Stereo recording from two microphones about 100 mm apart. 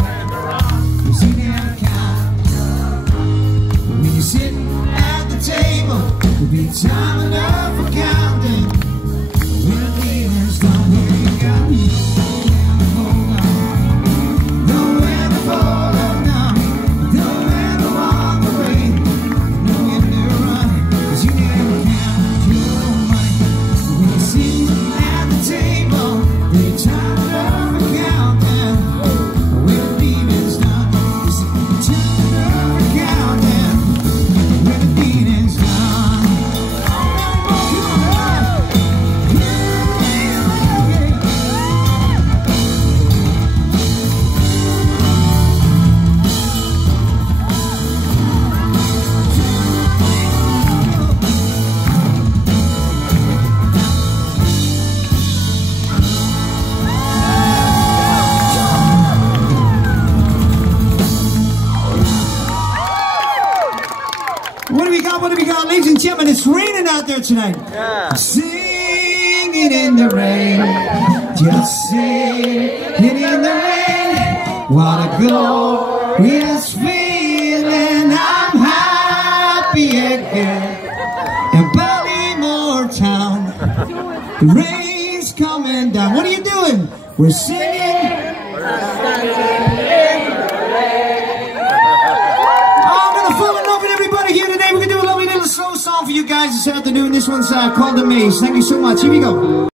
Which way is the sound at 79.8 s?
35° right (ahead or behind).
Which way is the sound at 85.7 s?
35° right (ahead or behind).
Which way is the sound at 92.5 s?
30° right (ahead or behind).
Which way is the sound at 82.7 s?
35° right (ahead or behind).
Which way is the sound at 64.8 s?
30° right (ahead or behind).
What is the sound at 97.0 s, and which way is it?
A man's voice, 30° right (ahead or behind).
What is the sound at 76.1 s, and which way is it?
Female singing, 25° right (ahead or behind).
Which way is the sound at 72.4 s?
20° right (ahead or behind).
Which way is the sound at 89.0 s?
25° right (ahead or behind).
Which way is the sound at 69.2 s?
30° right (ahead or behind).